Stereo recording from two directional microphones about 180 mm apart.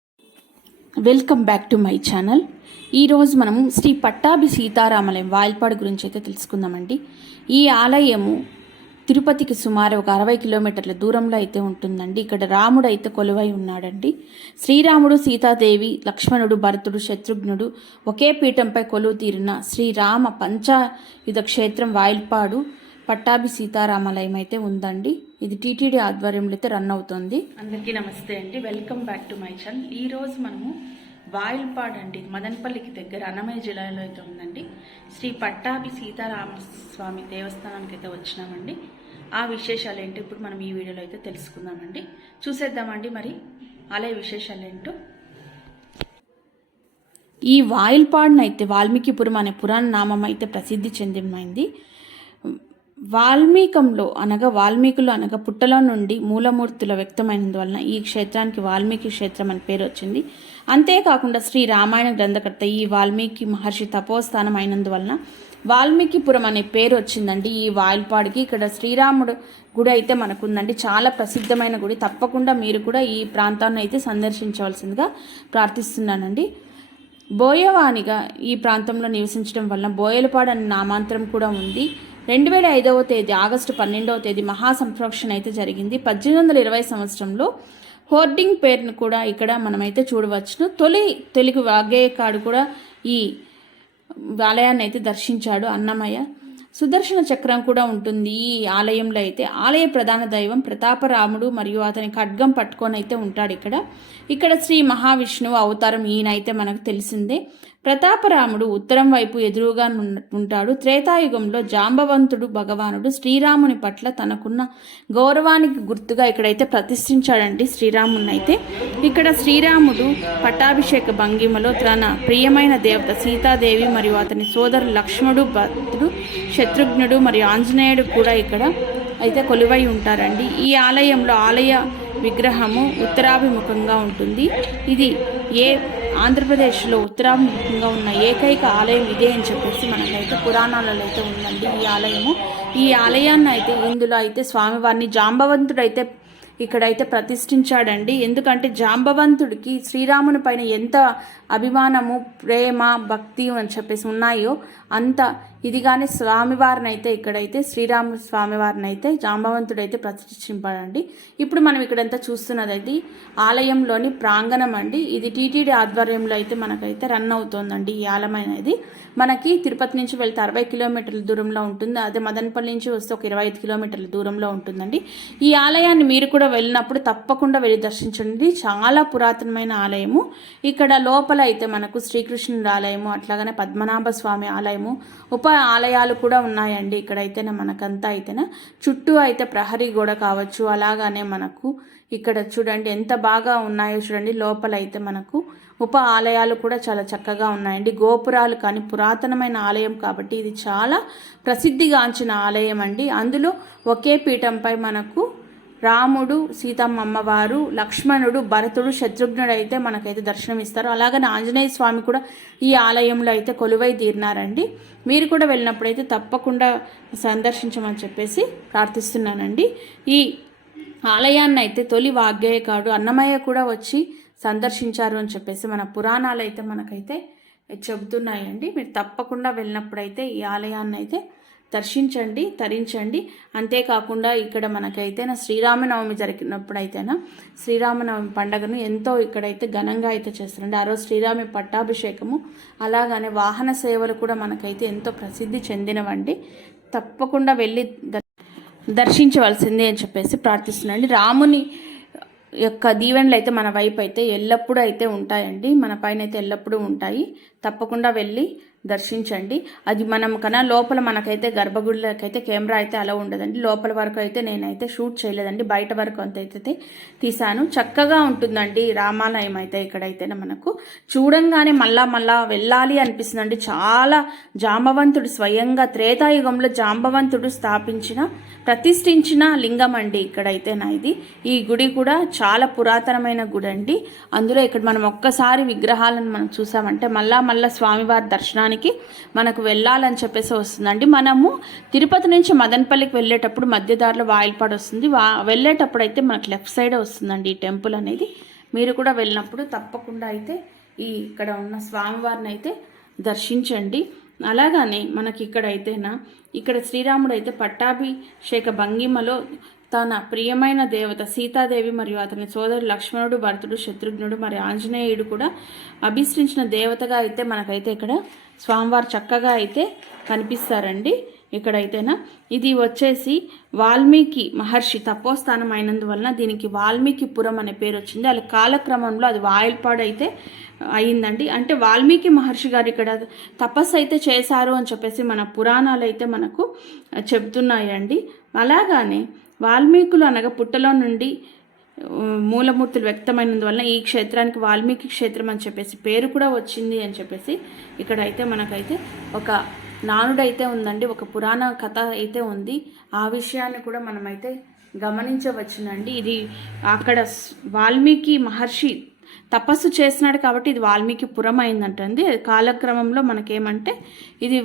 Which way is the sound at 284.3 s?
20° right (ahead or behind).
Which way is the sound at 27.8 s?
Centre (ahead or behind).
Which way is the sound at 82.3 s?
25° right (ahead or behind).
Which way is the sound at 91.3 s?
30° right (ahead or behind).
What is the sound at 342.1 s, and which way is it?
A woman's voice, 45° right (ahead or behind).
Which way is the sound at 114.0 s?
30° right (ahead or behind).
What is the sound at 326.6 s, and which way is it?
A woman's voice, 20° right (ahead or behind).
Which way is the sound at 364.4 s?
30° right (ahead or behind).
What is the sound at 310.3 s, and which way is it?
A woman's voice, 35° right (ahead or behind).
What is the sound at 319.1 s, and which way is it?
A woman's voice, 35° right (ahead or behind).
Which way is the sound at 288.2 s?
20° right (ahead or behind).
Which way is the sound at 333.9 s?
30° right (ahead or behind).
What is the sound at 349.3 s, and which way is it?
A woman's voice, 15° right (ahead or behind).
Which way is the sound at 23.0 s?
25° right (ahead or behind).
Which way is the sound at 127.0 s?
45° right (ahead or behind).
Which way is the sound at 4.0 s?
30° right (ahead or behind).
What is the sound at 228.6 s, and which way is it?
A woman's voice, 5° right (ahead or behind).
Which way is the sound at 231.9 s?
35° right (ahead or behind).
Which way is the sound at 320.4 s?
35° right (ahead or behind).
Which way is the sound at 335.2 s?
45° right (ahead or behind).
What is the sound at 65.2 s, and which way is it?
A woman's voice, 20° right (ahead or behind).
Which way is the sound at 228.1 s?
20° right (ahead or behind).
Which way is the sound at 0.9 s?
25° right (ahead or behind).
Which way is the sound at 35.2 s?
Centre (ahead or behind).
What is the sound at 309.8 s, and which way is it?
A woman's voice, 20° right (ahead or behind).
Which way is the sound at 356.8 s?
45° right (ahead or behind).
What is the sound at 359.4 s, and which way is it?
A woman's voice, 40° right (ahead or behind).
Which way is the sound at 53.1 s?
35° right (ahead or behind).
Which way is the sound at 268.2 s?
Centre (ahead or behind).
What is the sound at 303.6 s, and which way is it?
A woman's voice, 40° right (ahead or behind).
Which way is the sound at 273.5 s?
15° right (ahead or behind).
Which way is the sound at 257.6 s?
5° right (ahead or behind).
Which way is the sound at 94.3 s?
30° right (ahead or behind).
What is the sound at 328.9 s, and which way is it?
A woman's voice, 20° right (ahead or behind).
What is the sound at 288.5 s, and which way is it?
A woman's voice, 35° right (ahead or behind).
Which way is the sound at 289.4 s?
20° right (ahead or behind).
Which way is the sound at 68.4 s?
20° right (ahead or behind).